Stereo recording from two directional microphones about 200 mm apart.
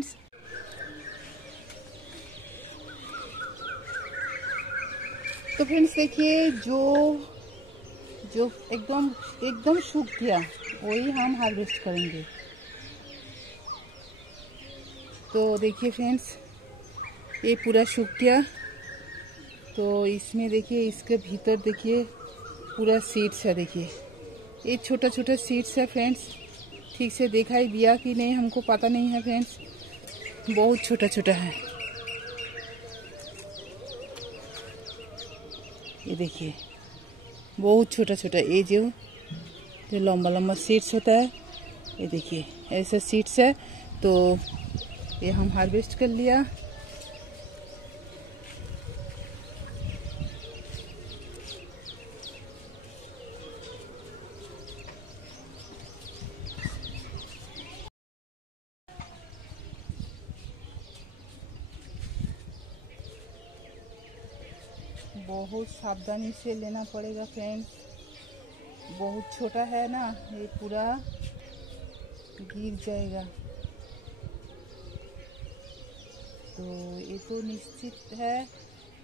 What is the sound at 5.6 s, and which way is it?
Speech, 40° right (ahead or behind).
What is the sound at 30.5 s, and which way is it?
Speech, 55° right (ahead or behind).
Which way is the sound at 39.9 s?
40° right (ahead or behind).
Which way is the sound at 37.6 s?
35° right (ahead or behind).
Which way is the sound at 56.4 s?
40° left (ahead or behind).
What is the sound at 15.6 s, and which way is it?
Speech, 45° right (ahead or behind).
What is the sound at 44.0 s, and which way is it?
Speech, 55° right (ahead or behind).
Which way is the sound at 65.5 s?
35° right (ahead or behind).